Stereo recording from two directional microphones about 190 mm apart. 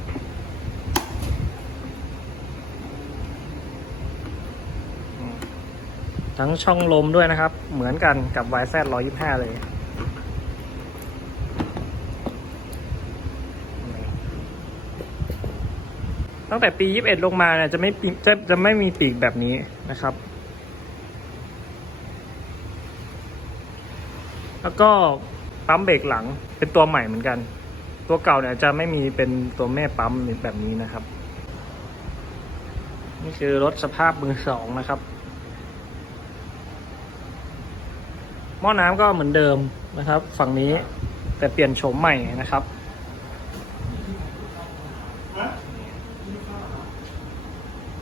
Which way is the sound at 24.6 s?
20° left (ahead or behind).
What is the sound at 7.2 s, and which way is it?
Speech, 15° left (ahead or behind).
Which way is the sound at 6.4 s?
25° left (ahead or behind).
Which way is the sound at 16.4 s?
10° left (ahead or behind).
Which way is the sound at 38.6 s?
10° left (ahead or behind).